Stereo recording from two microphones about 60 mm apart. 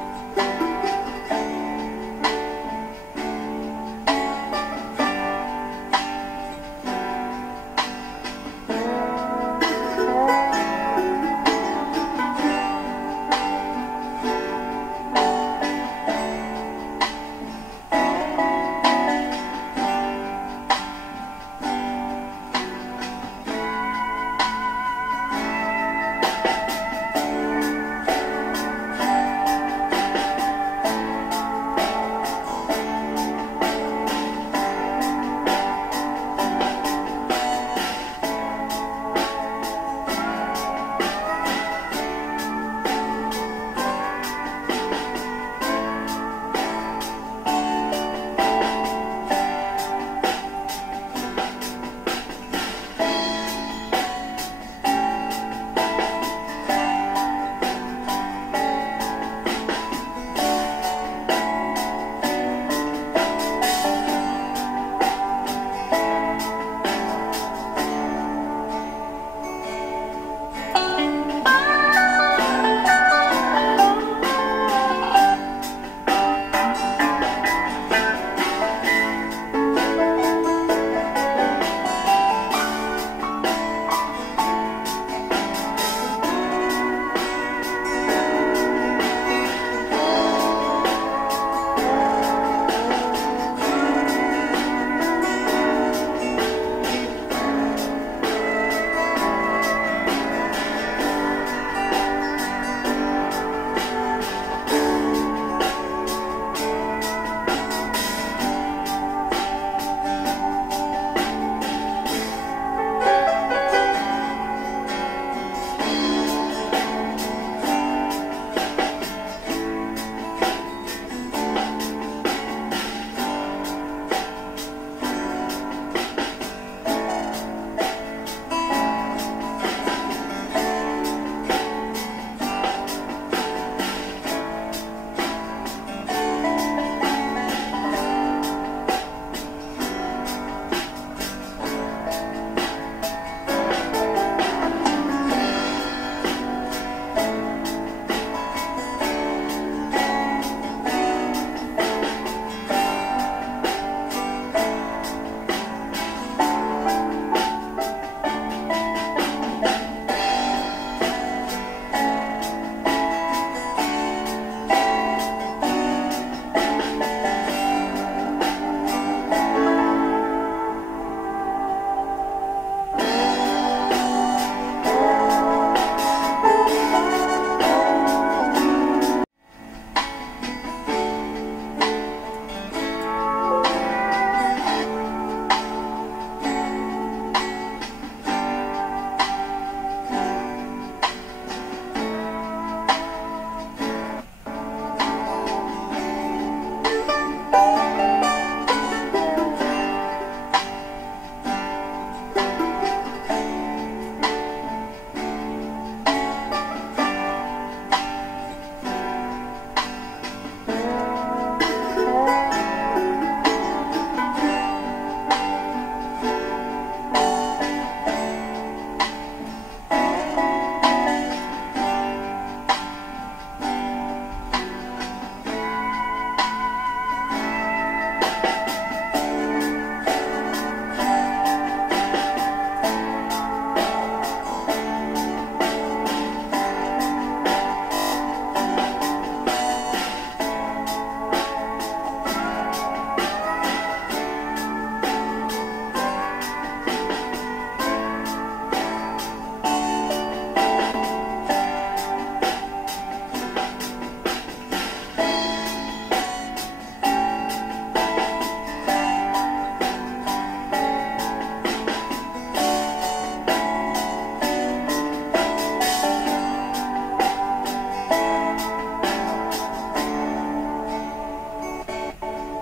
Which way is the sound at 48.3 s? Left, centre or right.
Left.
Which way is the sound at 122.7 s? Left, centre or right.
Left.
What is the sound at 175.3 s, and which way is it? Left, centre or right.
Music, right.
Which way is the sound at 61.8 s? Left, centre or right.
Left.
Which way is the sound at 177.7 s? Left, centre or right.
Right.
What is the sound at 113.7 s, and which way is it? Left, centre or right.
Music, left.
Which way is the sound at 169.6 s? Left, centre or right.
Right.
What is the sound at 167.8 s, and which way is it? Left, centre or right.
Music, right.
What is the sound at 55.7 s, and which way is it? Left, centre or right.
Music, left.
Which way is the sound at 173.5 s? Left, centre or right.
Right.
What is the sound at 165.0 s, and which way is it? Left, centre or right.
Music, left.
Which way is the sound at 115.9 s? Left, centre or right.
Right.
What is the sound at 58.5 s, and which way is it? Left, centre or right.
Music, right.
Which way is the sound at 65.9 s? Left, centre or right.
Left.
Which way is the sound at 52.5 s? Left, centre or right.
Left.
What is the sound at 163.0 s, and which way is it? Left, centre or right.
Music, right.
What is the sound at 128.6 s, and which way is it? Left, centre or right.
Music, left.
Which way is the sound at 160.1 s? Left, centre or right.
Left.